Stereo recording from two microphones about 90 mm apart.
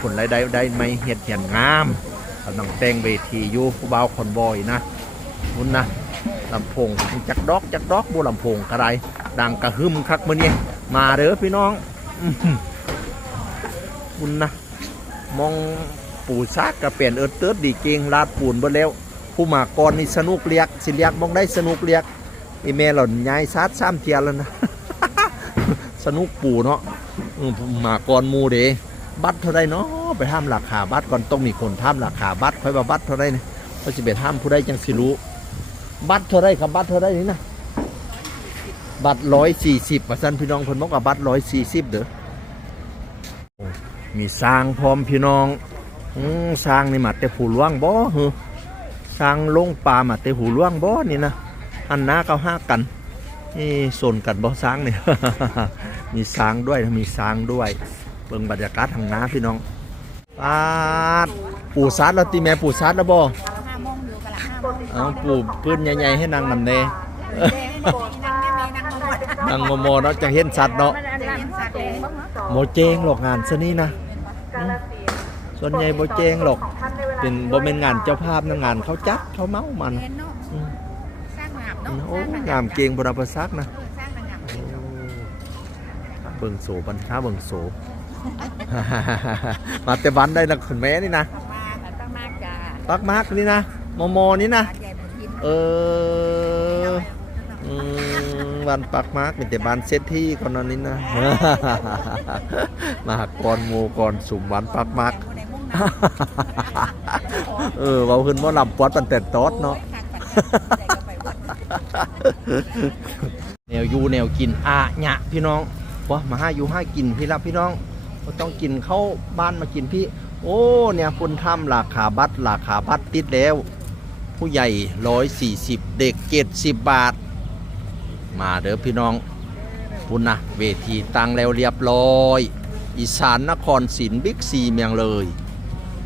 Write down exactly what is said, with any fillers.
ผลรายได้ได้ไม่เห็ดเหียนงามกำลังแต่งเวทีอยู่ผู้บ่าวคอนบอยนะนุ่นนะลำโพงจักดอกจักดอกบัวลำโพงกระไรดังกระหึ่มคักมื่อนี้มาเด้อพี่น้องคุณนะมองปูซากกระเปลี่ยนเอิร์ดเติร์ดดีเก่งลาดปูนบนแล้วผู้มาก่อนนี่สนุกเรียกสิเรียกมองได้สนุกเรียกอีเมลหล่นย้ายซัดซ้ำเทียแล้วนะสนุกปูเนาะมาก่อนมูเดบัตรเท่าไรเนาะไปห้ามราคาบัตรก่อนต้องมีคนห้ามราคาบัตรค่อยว่าบัตรเท่าไรเนี่ยเขาจะไปห้ามผู้ใดจังสิรู้บัตรเท่าไรครับบัตรเท่าไรนี่นะบัตรร้อยสี่สิบมาสั้นพี่น้องคนบอกว่าบัตรร้อยสี่สิบเด้อมีสร้างพร้อมพี่น้องสร้างนี่มาแต่หูล่วงบ่เหรอสร้างลงปลามาแต่หูล่วงบ่นี่นะอันน้าเขาห้ากันนี่โซนกันบ่สร้างเนี่ยมีสร้างด้วยมีสร้างด้วยเบิ่งบรรยากาศทางน้าพี่น้องปาดปู่ซัดแล้วตีแม่ปู่ซัดแล้วบ่เอาปู่พื้นใหญ่ๆให้นางนำเนนางโมโมเนาะจะเห็นสัตว์เนาะโมเจงหรอกงานซะนี่นะส่วนใหญ่โมเจงหรอกเป็นโมเป็นงานเจ้าภาพนะงานเขาจัดเขาเมามันโอ้งามเก่งบราประซักนะเบิ่งโสบันท้าเบิ่งโสมาแต่บันได้นะขุนแม่นี่นะปักมากนี่นะโมโมนี่นะเออบ้านปักมากเป็นแต่บ้านเซตที่ก่อนนั้นนี่นะมาก่อนโมก่อนสุ่มบ้านปักมากเออเราขึ้นว่าลำปอดปันแต่ตอดเนาะแนวยูแนวกินอ่ะหยะพี่น้องวะมาให้ยูให้กินพี่รับพี่น้องเราต้องกินเข้าบ้านมากินพี่โอ้เนี่ยคนทำราคาบัตรราคาบัตรติดแล้วผู้ใหญ่ร้อยสี่สิบเด็กเจ็ดสิบบาทมาเด้อพี่น้องพุ่นนะเวทีตั้งแล้วเรียบร้อยอีสานนครศรีบิ๊กซีเมียงเลย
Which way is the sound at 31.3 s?
60° left (ahead or behind).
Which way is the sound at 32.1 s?
40° left (ahead or behind).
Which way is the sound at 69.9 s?
65° left (ahead or behind).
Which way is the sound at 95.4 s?
70° left (ahead or behind).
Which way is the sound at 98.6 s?
55° left (ahead or behind).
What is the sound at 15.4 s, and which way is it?
Speech, 35° left (ahead or behind).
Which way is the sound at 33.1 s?
30° left (ahead or behind).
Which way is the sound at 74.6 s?
5° left (ahead or behind).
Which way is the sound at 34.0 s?
65° left (ahead or behind).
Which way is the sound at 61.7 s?
40° left (ahead or behind).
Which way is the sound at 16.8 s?
25° left (ahead or behind).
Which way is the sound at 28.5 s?
50° left (ahead or behind).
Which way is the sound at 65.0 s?
65° left (ahead or behind).